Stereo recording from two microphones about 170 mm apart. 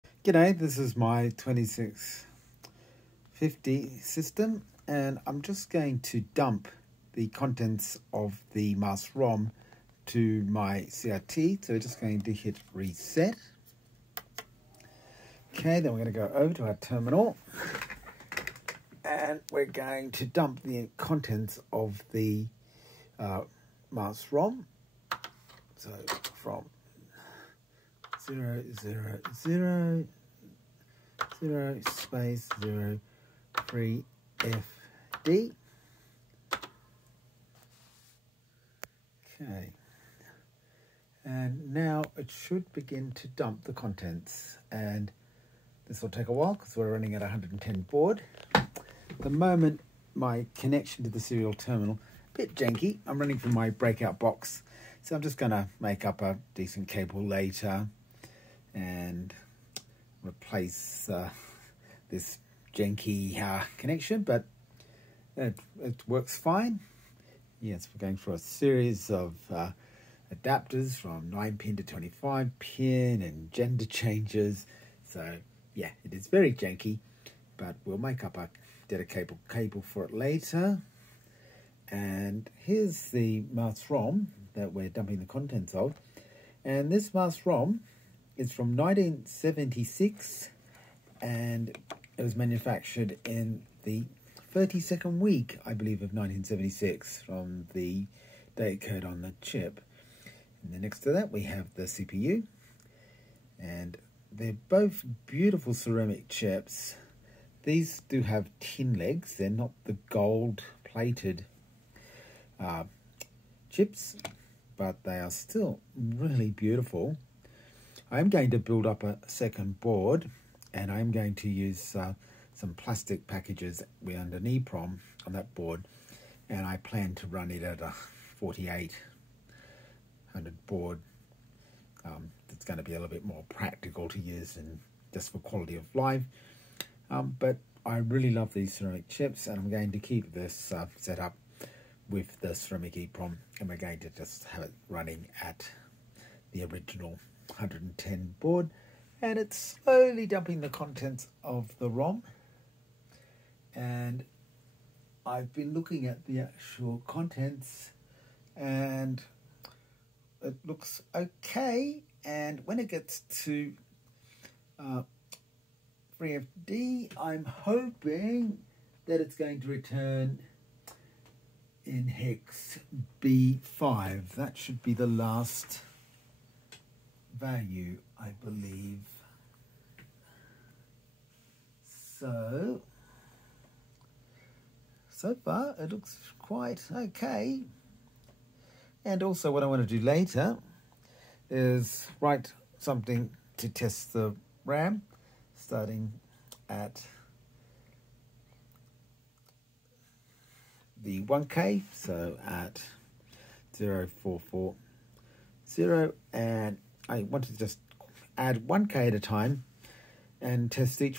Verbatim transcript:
G'day, this is my twenty-six fifty system, and I'm just going to dump the contents of the master ROM to my C R T. So we're just going to hit reset. Okay, then we're going to go over to our terminal and we're going to dump the contents of the uh, master ROM. So from zero, zero, zero, zero, space, zero, three, F D. Okay. And now it should begin to dump the contents. And this will take a while because we're running at one hundred ten baud. The moment my connection to the serial terminal, a bit janky. I'm running from my breakout box. So I'm just going to make up a decent cable later and replace uh, this janky uh, connection, but it, it works fine. Yes, we're going through a series of uh, adapters from nine pin to twenty-five pin and gender changes. So yeah, it is very janky, but we'll make up a dedicated cable for it later. And here's the master ROM that we're dumping the contents of. And this master ROM is from nineteen seventy-six and it was manufactured in the thirty-second week, I believe, of nineteen seventy-six from the date code on the chip. And then next to that we have the C P U, and they're both beautiful ceramic chips. These do have tin legs, they're not the gold plated uh, chips, but they are still really beautiful. I'm going to build up a second board, and I'm going to use uh, some plastic packages with under EEPROM on that board, and I plan to run it at a forty-eight hundred baud. Um, it's going to be a little bit more practical to use and just for quality of life. Um, but I really love these ceramic chips, and I'm going to keep this uh, set up with the ceramic EEPROM, and we're going to just have it running at the original one hundred ten baud, and it's slowly dumping the contents of the ROM. And I've been looking at the actual contents and it looks okay, and when it gets to uh, three F D, I'm hoping that it's going to return in hex B five. That should be the last value, I believe. So, so far it looks quite okay. And also what I want to do later is write something to test the RAM, starting at the one K, so at zero four four zero, and I want to just add one K at a time and test each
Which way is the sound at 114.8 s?
15° left (ahead or behind).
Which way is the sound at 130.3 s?
15° left (ahead or behind).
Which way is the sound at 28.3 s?
15° right (ahead or behind).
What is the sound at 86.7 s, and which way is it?
Speech, 10° left (ahead or behind).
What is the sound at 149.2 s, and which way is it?
Speech, 5° left (ahead or behind).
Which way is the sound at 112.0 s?
10° left (ahead or behind).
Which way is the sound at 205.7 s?
5° left (ahead or behind).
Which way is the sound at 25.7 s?
20° right (ahead or behind).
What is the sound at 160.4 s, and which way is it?
Speech, 5° left (ahead or behind).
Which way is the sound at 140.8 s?
15° left (ahead or behind).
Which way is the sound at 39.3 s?
10° right (ahead or behind).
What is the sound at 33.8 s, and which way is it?
Computer keyboard, 15° right (ahead or behind).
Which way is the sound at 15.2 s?
Centre (ahead or behind).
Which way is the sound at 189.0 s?
Centre (ahead or behind).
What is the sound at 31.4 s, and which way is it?
Speech, 15° right (ahead or behind).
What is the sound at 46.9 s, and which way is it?
Speech, 10° right (ahead or behind).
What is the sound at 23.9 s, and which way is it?
Speech, 20° right (ahead or behind).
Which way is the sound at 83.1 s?
10° left (ahead or behind).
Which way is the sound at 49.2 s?
5° right (ahead or behind).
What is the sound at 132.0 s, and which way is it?
Speech, 10° left (ahead or behind).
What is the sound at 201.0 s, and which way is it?
Speech, centre (ahead or behind).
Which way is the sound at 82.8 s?
10° right (ahead or behind).